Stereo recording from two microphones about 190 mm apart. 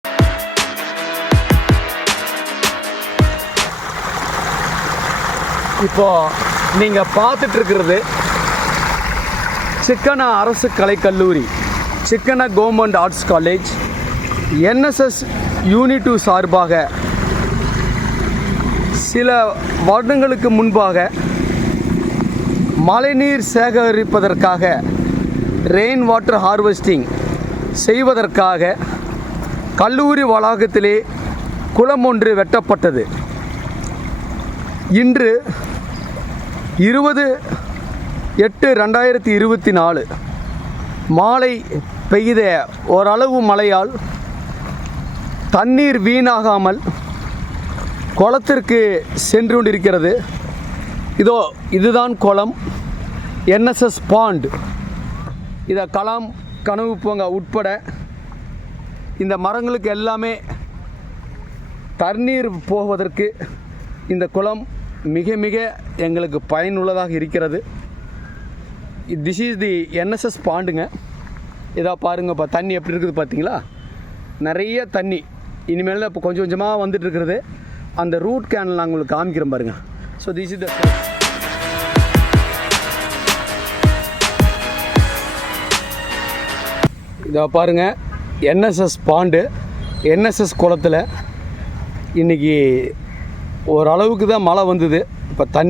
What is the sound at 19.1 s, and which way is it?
Speech, 10° left (ahead or behind).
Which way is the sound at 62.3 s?
30° left (ahead or behind).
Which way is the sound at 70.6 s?
25° left (ahead or behind).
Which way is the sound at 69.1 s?
30° left (ahead or behind).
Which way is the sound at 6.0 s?
5° right (ahead or behind).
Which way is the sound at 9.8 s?
10° right (ahead or behind).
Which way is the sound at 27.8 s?
Centre (ahead or behind).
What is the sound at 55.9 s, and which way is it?
Speech, centre (ahead or behind).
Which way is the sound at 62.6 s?
10° left (ahead or behind).